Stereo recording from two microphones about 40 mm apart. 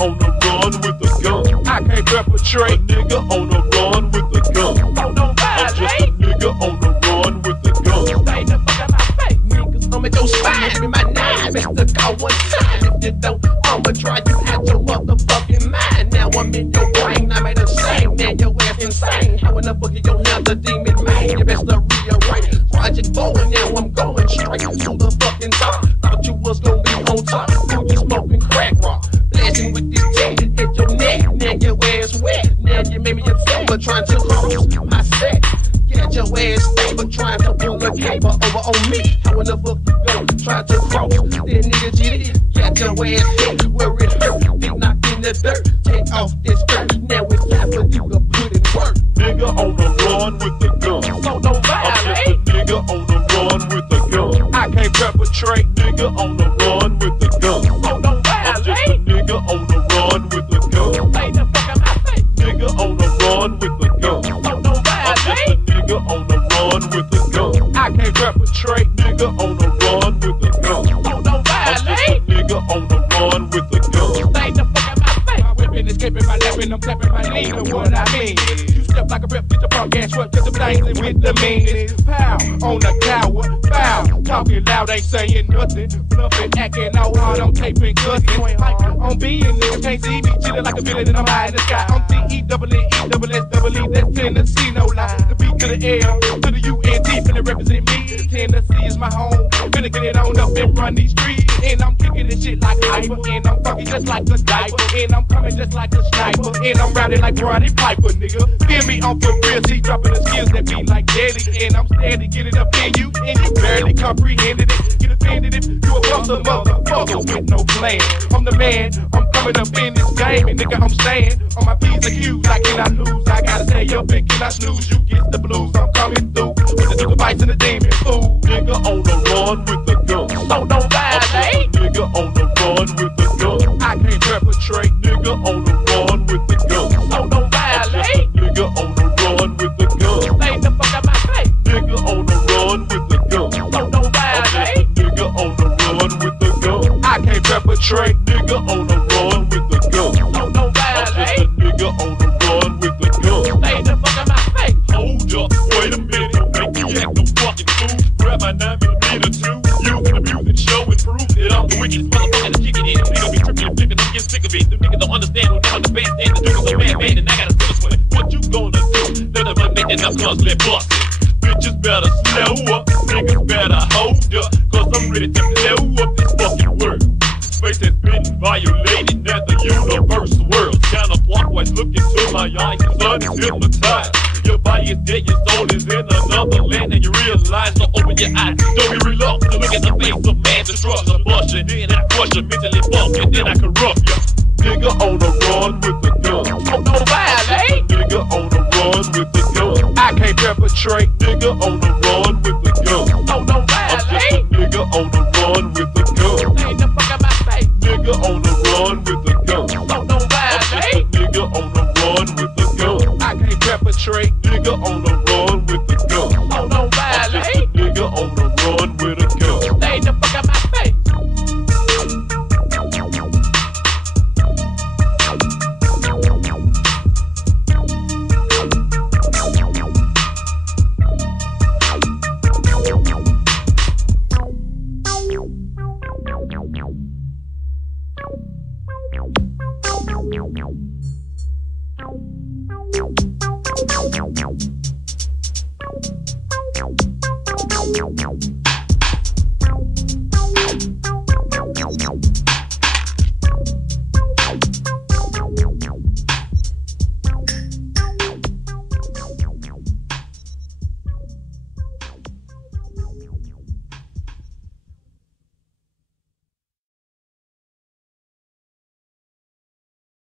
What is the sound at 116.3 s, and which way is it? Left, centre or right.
Music, left.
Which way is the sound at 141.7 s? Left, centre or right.
Left.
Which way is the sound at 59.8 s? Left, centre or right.
Centre.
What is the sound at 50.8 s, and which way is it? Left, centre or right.
Music, left.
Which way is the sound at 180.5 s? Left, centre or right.
Left.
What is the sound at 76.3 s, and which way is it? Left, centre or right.
Music, centre.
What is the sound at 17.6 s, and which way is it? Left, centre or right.
Music, centre.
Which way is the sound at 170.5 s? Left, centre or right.
Centre.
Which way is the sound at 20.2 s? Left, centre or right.
Centre.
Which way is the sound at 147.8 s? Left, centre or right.
Left.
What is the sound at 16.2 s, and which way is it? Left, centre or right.
Music, left.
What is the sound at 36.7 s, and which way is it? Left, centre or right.
Music, centre.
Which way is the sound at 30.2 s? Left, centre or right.
Left.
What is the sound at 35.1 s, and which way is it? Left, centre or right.
Music, left.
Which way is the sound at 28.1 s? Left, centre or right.
Left.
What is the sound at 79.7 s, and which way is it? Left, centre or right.
Music, left.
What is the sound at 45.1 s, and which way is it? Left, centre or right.
Music, left.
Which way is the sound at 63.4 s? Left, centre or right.
Left.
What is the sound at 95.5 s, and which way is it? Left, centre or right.
Music, left.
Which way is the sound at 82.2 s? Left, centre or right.
Left.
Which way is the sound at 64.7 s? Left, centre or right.
Centre.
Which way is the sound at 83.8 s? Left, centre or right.
Left.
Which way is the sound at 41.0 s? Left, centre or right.
Left.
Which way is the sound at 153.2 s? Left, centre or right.
Left.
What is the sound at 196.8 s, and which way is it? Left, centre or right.
Music, centre.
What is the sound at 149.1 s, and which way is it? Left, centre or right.
Music, centre.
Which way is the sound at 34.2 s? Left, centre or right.
Centre.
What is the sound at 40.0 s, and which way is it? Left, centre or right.
Music, left.